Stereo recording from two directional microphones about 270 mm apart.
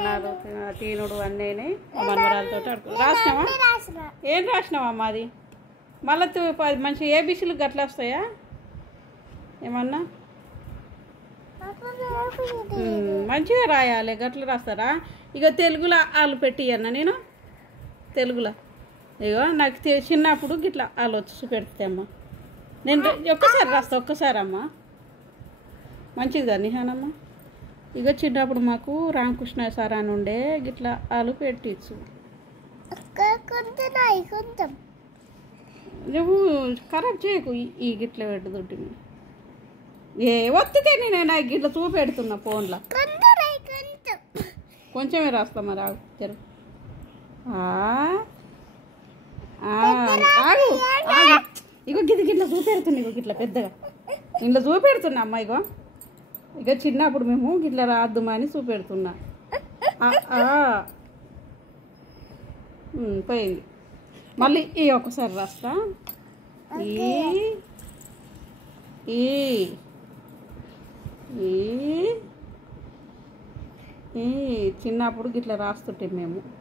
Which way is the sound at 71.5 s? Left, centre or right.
Centre.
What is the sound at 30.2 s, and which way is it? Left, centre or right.
Speech, right.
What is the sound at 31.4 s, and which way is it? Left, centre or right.
Speech, right.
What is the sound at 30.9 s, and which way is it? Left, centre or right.
A woman's voice, centre.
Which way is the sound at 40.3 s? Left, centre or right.
Centre.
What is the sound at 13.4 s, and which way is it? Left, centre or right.
A child's voice, centre.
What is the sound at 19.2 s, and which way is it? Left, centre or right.
A woman's voice, right.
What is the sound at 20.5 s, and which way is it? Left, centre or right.
Speech, right.